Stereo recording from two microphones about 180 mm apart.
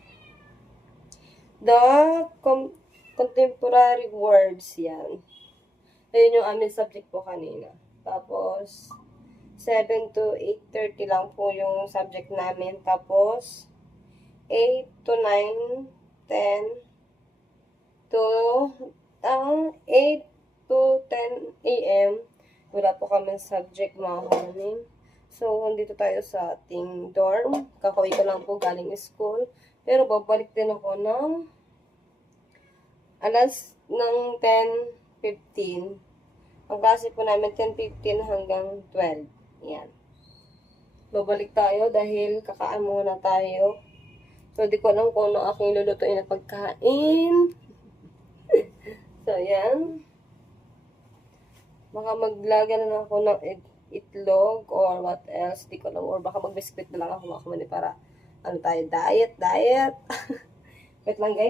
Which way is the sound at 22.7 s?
15° right (ahead or behind).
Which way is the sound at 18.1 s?
15° left (ahead or behind).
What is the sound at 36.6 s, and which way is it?
A woman's voice, 10° left (ahead or behind).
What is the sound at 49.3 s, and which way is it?
Speech, 5° right (ahead or behind).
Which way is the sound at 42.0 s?
Centre (ahead or behind).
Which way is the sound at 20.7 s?
5° left (ahead or behind).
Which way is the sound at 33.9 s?
15° left (ahead or behind).